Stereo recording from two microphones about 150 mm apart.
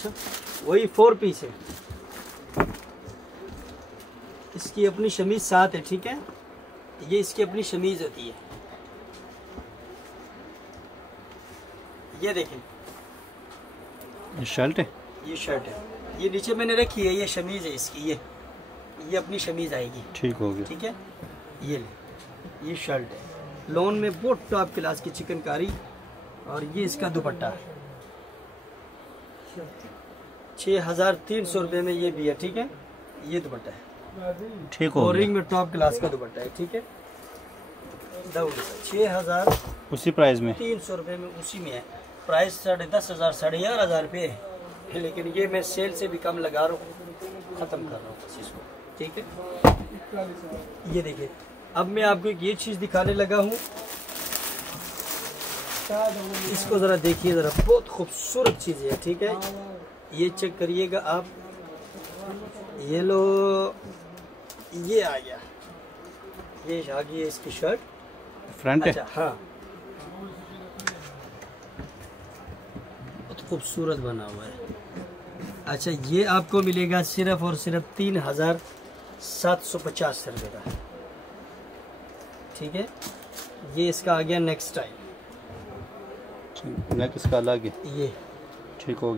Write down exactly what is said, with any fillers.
वही four piece है, इसकी अपनी शमीज साथ है, ठीक है। ये इसकी अपनी शमीज होती है। ये देखें, ये शर्ट है, ये शर्ट है, ये नीचे मैंने रखी है, ये शमीज है इसकी, ये ये अपनी शमीज आएगी, ठीक हो गया, ठीक है। ये ले, ये शर्ट है, लॉन में बहुत टॉप क्लास की चिकनकारी, और ये इसका दुपट्टा है। छः हजार तीन सौ रुपये में ये भी है, ठीक है। ये दुपट्टा है, ठीक हो, रिंग में टॉप क्लास का दुपट्टा है, ठीक है। छः हजार उसी प्राइस में, तीन सौ रुपये में उसी में है। प्राइस साढ़े दस हजार साढ़े ग्यारह हजार रुपये है, लेकिन ये मैं सेल से भी कम लगा रहा हूँ, ख़त्म कर रहा हूँ इस चीज़ को, ठीक है। ये देखिए, अब मैं आपको एक ये चीज़ दिखाने लगा हूँ, इसको ज़रा देखिए, ज़रा बहुत खूबसूरत चीज़ है, ठीक है। ये चेक करिएगा आप, ये लो, ये आ गया, ये आ गई है इसकी शर्ट, फ्रंट है, अच्छा, हाँ, बहुत खूबसूरत बना हुआ है। अच्छा, ये आपको मिलेगा सिर्फ और सिर्फ तीन हजार सात सौ पचास रुपये का, ठीक है। ये इसका आ गया नेक्स्ट टाइम, नेक इसका अलग है, ये ठीक हो गया।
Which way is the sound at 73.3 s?
10° left (ahead or behind).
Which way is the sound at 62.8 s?
15° left (ahead or behind).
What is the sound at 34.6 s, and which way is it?
A man's voice, centre (ahead or behind).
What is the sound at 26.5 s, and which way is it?
A man's voice, 10° left (ahead or behind).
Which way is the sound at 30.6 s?
Centre (ahead or behind).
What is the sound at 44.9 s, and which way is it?
Speech, 5° left (ahead or behind).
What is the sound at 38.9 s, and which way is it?
A man's voice, 10° left (ahead or behind).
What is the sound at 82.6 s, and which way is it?
Speech, 10° left (ahead or behind).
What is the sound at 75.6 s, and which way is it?
Speech, 10° left (ahead or behind).